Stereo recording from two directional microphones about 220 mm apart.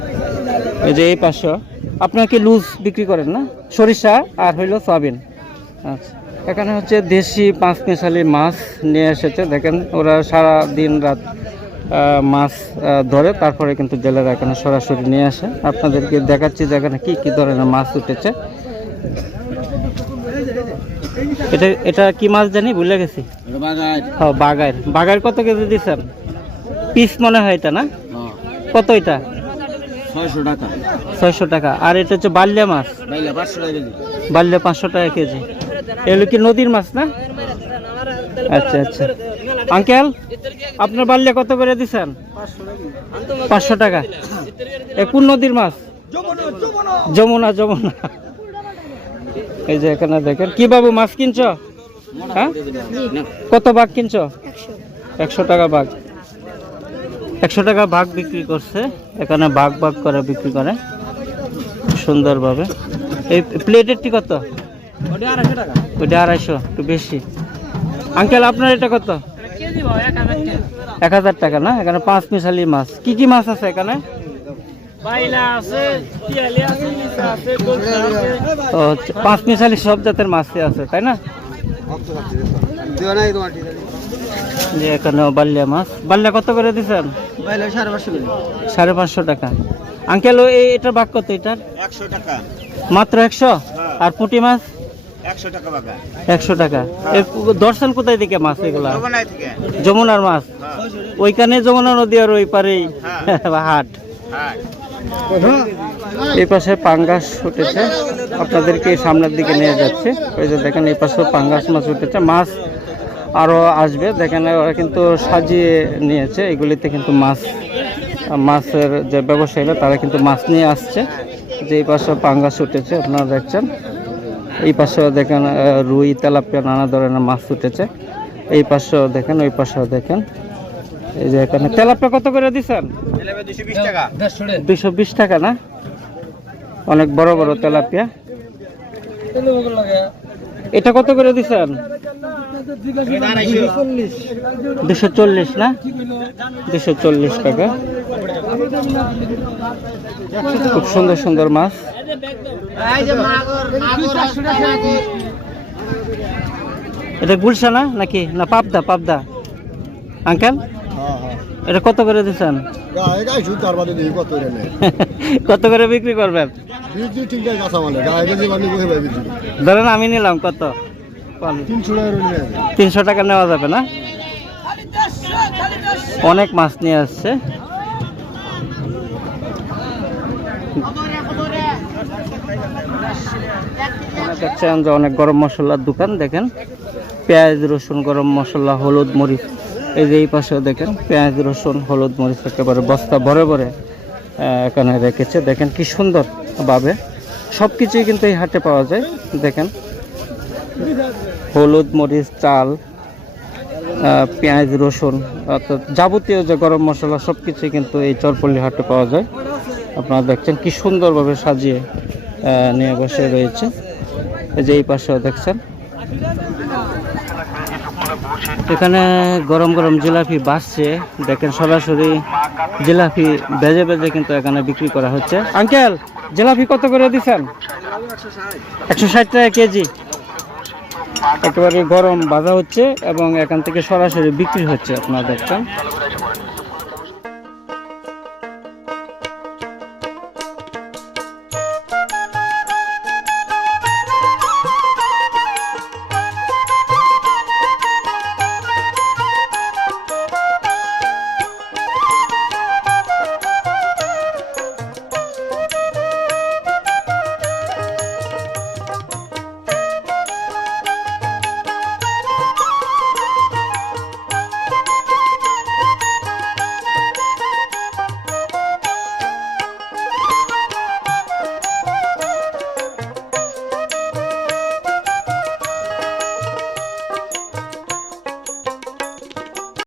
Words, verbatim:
এই যে এই পাঁচশো। আপনারা কি লুজ বিক্রি করেন না? সরিষা আর হইল সয়াবিন। আচ্ছা, এখানে হচ্ছে দেশি পাঁচ মিশালি মাছ নিয়ে এসেছে। দেখেন ওরা সারা দিন রাত মাছ ধরে, তারপরে কিন্তু জেলেরা এখানে সরাসরি নিয়ে আসে। আপনাদেরকে দেখাচ্ছি যে এখানে কী কী ধরনের মাছ উঠেছে। এটা এটা কি মাছ জানি ভুলে গেছি। হ্যাঁ, বাগার। বাগার কত কেজি দিচ্ছেন? পিস মনে হয় এটা না? কত এটা? ছয়শো টাকা। ছয়শো টাকা। আর এটা হচ্ছে বাল্যা মাছ, বাল্যা পাঁচশো টাকা কেজি। এগুলো কি নদীর মাছ না? আচ্ছা আচ্ছা। আঙ্কেল, আপনার বাল্যা কত করে দিচ্ছেন? পাঁচশো টাকা। এ কোন নদীর মাছ? যমুনা। যমুনা। এই যে এখানে দেখেন। কি বাবু মাছ কিনছ? হ্যাঁ, কত ভাগ কিনছ? একশো টাকা ভাগ। একশো টাকা ভাগ বিক্রি করছে। এখানে ভাগ ভাগ করে বিক্রি করে সুন্দরভাবে। এই প্লেটেরটি কত? ওইটা আড়াইশো, একটু বেশি। আঙ্কেল, আপনার এটা কত? এক হাজার টাকা না? এখানে পাঁচ মিশালি মাছ। কি কি মাছ আছে এখানে? পাঁচ মিশালি সব জাতের মাছই আছে, তাই না? যে এখানে বাল্যা মাছ। বাল্যা কত করে দিচ্ছেন? সাড়ে পাঁচশো টাকা। আঙ্কেল, এটা ভাগ কত? এটার একশো টাকা মাত্র। একশো। আর পুঁটি মাছ একশো টাকা। একশো টাকা। দর্শন কোথায় থেকে মাছ এগুলা? যমুনার মাছ। ওইখানে যমুনা নদী আর ওই পারেই হাট। এই পাশে পাঙ্গাস উঠেছে, আপনাদেরকে সামনের দিকে নিয়ে যাচ্ছে। ওই যে দেখেন এই পাশে পাঙ্গাস মাছ উঠেছে। মাছ আরও আসবে। দেখেন ওরা কিন্তু সাজিয়ে নিয়েছে। এগুলিতে কিন্তু মাছ, মাছের যে ব্যবসায়ীরা তারা কিন্তু মাছ নিয়ে আসছে। যে এই পাশে পাঙ্গাস উঠেছে আপনারা দেখছেন। এই পাশেও দেখেন রুই, তেলাপিয়া, নানা ধরনের মাছ উঠেছে। এই পাশেও দেখেন, ওই পাশেও দেখেন। এই যে এখানে তেলাপিয়া কত করে দিচ্ছেন? দুশো বিশ টাকা না? অনেক বড় বড় তেলাপিয়া। এটা কত করে দিচ্ছেন? দুশো চল্লিশ না? দুশো চল্লিশ টাকা। খুব সুন্দর সুন্দর মাছ। এটা গুলশা না নাকি? না পাবদা? পাবদা। আঙ্কেল, এটা কত করে দিচ্ছেন? কত করে বিক্রি করবেন? ধরেন আমি নিলাম, কত? তিনশো টাকা নেওয়া যাবে না? অনেক মাছ নিয়ে আসছে। দেখছেন যে অনেক গরম মশলার দোকান। দেখেন পেঁয়াজ, রসুন, গরম মশলা, হলুদ, মরিচ। এই যে এই পাশেও দেখেন পেঁয়াজ, রসুন, হলুদ, মরিচ একেবারে বস্তা ভরে ভরে এখানে রেখেছে। দেখেন কি সুন্দরভাবে সব কিছুই কিন্তু এই হাটে পাওয়া যায়। দেখেন হলুদ, মরিচ, চাল, পেঁয়াজ, রসুন, অর্থাৎ যাবতীয় যে গরম মশলা সব কিছুই কিন্তু এই চরপল্লী হাটে পাওয়া যায়। আপনারা দেখছেন কি সুন্দরভাবে সাজিয়ে নিয়ে বসে রয়েছে। এই যে এই পাশেও দেখছেন এখানে গরম গরম জিলাপি বাসছে। দেখেন সরাসরি জিলাপি বেজে বেজে কিন্তু এখানে বিক্রি করা হচ্ছে। আঙ্কেল, জিলাপি কত করে দিচ্ছেন? একশো ষাট টাকা কেজি। একেবারে গরম ভাজা হচ্ছে এবং এখান থেকে সরাসরি বিক্রি হচ্ছে। আপনারা দেখছেন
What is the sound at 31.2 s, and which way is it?
Speech, 5° left (ahead or behind).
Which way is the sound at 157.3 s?
10° left (ahead or behind).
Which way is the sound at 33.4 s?
15° left (ahead or behind).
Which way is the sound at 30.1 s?
30° left (ahead or behind).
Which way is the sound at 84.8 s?
10° left (ahead or behind).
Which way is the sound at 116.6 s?
5° left (ahead or behind).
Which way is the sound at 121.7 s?
10° left (ahead or behind).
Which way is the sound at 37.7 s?
50° right (ahead or behind).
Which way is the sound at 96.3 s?
10° left (ahead or behind).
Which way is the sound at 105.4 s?
70° left (ahead or behind).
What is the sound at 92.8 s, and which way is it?
A man's voice, 5° left (ahead or behind).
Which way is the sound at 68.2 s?
5° left (ahead or behind).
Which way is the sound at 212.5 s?
30° left (ahead or behind).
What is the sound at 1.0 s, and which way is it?
A man's voice, 30° left (ahead or behind).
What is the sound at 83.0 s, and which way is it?
Speech, 5° right (ahead or behind).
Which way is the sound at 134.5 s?
5° left (ahead or behind).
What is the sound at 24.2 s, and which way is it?
Speech, 5° left (ahead or behind).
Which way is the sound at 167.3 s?
25° right (ahead or behind).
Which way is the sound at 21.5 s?
Centre (ahead or behind).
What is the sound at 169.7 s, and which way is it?
Speech, 5° left (ahead or behind).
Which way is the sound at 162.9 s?
30° right (ahead or behind).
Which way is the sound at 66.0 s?
Centre (ahead or behind).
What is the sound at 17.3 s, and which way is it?
A man's voice, 20° left (ahead or behind).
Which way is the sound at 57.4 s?
5° left (ahead or behind).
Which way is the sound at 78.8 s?
5° left (ahead or behind).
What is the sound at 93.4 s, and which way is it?
A man's voice, 10° left (ahead or behind).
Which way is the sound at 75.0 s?
15° left (ahead or behind).